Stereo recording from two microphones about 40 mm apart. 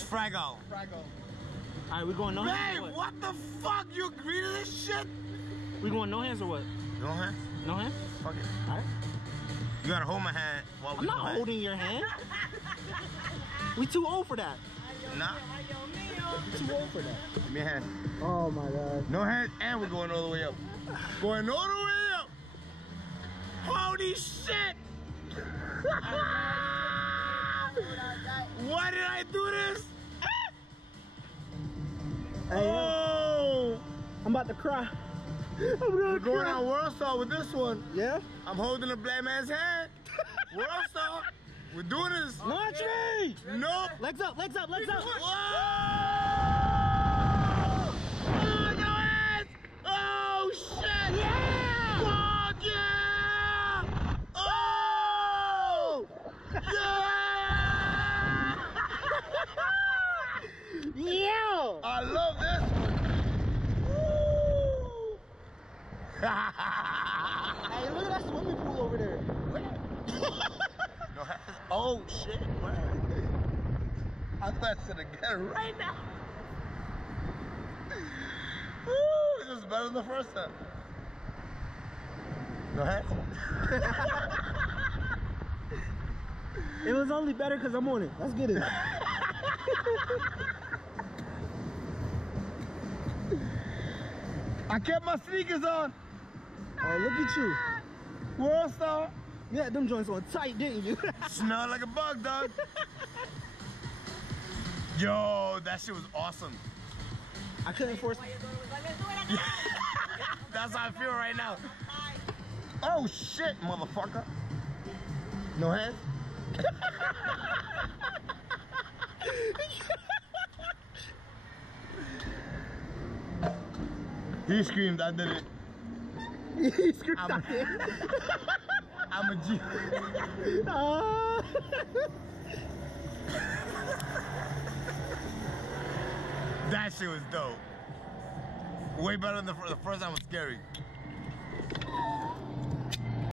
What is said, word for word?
Fraggle. Fraggle. Alright, we going no hands or what? What the fuck? You agree to this shit? We going no hands or what? No hands? No hands? Fuck it. Alright. You gotta hold my hand while we I'm not holding hand. your hand. We too old for that. Nah. We too old for that. Give me a hand. Oh my god. No hands, and we're going all the way up. Going all the way up. Holy shit! Why did I do this? Hey, oh! I'm about to cry. I'm gonna We're cry. going on World Star with this one. Yeah? I'm holding a black man's hand. World Star. We're doing this. Launch me! Nope. Legs up, legs up, legs up. Whoa! Oh, your hands! Oh, shit! Yeah! Fuck yeah! Oh! Yeah! Yeah! I love this one. Hey, look at that swimming pool over there. No, oh shit, man. I thought I should get it right now. Woo, this is better than the first time. No hats? It was only better because I'm on it. Let's get it. I kept my sneakers on. Oh, look at you. World Star. You had them joints on tight, didn't you? Smell like a bug, dog. Yo, that shit was awesome. I couldn't force it. That's how I feel right now. Oh shit, motherfucker. No hands? He screamed, I did it. He screamed, I'm I did it. I'm a G. uh. That shit was dope. Way better than the, the first time was scary.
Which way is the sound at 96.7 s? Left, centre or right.
Right.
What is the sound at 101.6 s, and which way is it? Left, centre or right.
Speech, right.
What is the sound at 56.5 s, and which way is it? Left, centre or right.
Music, right.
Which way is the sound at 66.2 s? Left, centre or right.
Right.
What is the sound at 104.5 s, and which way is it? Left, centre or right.
Speech, right.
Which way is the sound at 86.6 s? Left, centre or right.
Right.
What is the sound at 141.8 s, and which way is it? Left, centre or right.
Vehicle, right.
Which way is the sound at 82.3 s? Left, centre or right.
Right.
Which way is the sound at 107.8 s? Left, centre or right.
Right.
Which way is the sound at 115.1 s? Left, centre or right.
Right.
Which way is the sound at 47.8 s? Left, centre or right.
Right.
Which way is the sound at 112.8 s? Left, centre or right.
Right.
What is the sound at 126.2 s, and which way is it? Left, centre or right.
Speech, right.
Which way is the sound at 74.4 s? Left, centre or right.
Right.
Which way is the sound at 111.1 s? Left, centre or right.
Right.